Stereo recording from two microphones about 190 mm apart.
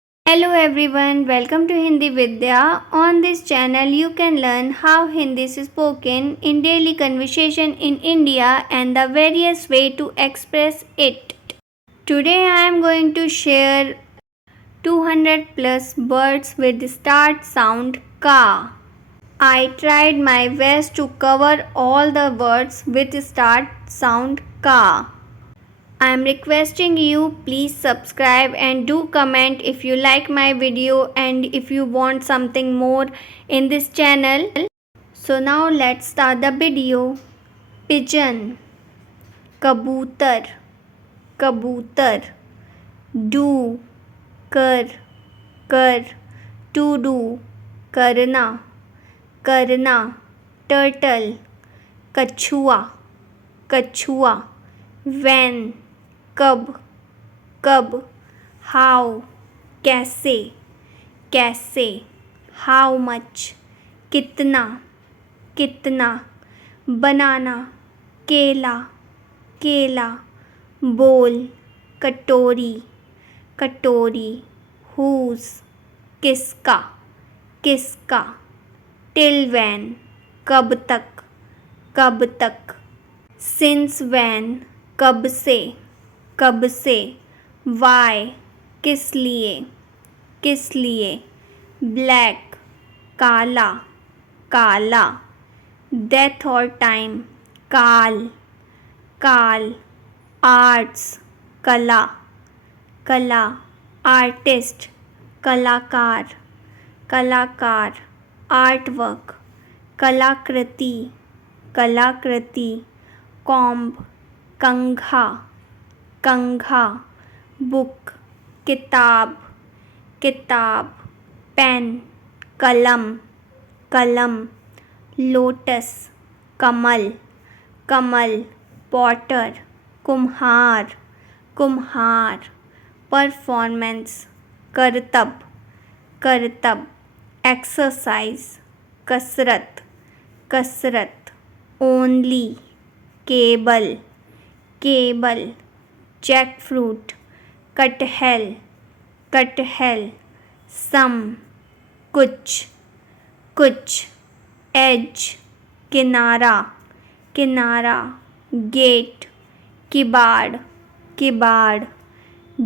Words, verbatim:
Hello everyone, welcome to Hindi Vidya. On this channel you can learn how Hindi is spoken in daily conversation in India and the various way to express it. Today I am going to share two hundred plus words with the start sound ka. I tried my best to cover all the words with the start sound ka. I am requesting you please subscribe and do comment if you like my video and if you want something more in this channel. So now let's start the video. Pigeon, kabootar, kabootar, do, kar, kar, to do, karna, karna, turtle, kachua, kachua, when, कब कब how कैसे कैसे how much कितना कितना बनाना केला केला बोल कटोरी कटोरी whose किसका किसका till when कब तक कब तक since when कब से कब से why किस लिए किस लिए black काला काला death और time काल काल arts कला कला artist कलाकार कलाकार artwork कलाकृति कलाकृति comb कंघा कंघा बुक किताब किताब पेन कलम कलम लोटस कमल कमल पॉटर कुम्हार कुम्हार परफॉर्मेंस करतब करतब एक्सरसाइज कसरत कसरत ओनली केबल केबल जैकफ्रूट कटहल कटहल सम कुछ कुछ एज किनारा किनारा गेट किबाड़ किबाड़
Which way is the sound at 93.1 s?
20° right (ahead or behind).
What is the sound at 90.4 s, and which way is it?
A woman's voice, 20° right (ahead or behind).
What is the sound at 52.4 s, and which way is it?
A woman's voice, 15° right (ahead or behind).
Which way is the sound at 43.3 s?
15° right (ahead or behind).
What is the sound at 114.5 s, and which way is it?
A woman's voice, 15° right (ahead or behind).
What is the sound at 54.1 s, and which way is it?
A woman's voice, 20° right (ahead or behind).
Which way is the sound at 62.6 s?
15° right (ahead or behind).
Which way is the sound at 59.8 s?
25° right (ahead or behind).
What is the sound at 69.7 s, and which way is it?
A woman's voice, 15° right (ahead or behind).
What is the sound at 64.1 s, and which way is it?
A woman's voice, 15° right (ahead or behind).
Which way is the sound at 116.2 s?
15° right (ahead or behind).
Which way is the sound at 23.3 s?
15° right (ahead or behind).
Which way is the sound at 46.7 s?
15° right (ahead or behind).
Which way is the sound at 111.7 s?
20° right (ahead or behind).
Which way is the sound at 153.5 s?
15° right (ahead or behind).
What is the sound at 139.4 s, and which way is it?
A woman's voice, 15° right (ahead or behind).